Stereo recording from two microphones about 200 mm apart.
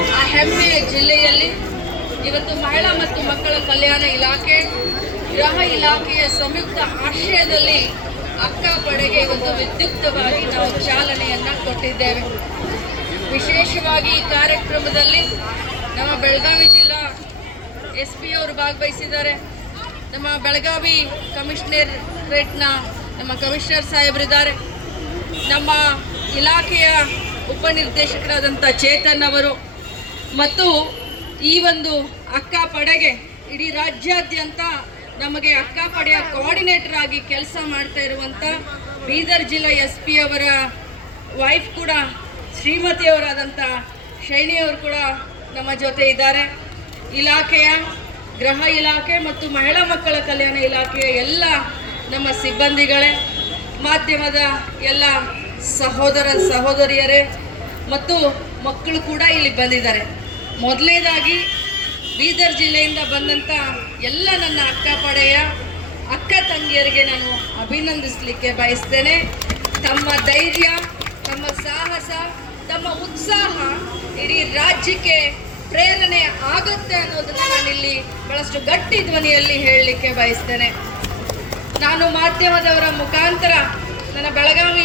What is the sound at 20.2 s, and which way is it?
Speech, 50° left (ahead or behind).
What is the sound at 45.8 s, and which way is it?
A woman's voice, 50° left (ahead or behind).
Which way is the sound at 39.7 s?
55° left (ahead or behind).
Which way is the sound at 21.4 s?
50° left (ahead or behind).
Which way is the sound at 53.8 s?
50° left (ahead or behind).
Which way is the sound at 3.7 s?
50° left (ahead or behind).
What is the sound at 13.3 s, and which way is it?
Speech, 50° left (ahead or behind).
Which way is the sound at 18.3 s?
50° left (ahead or behind).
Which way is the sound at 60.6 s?
50° left (ahead or behind).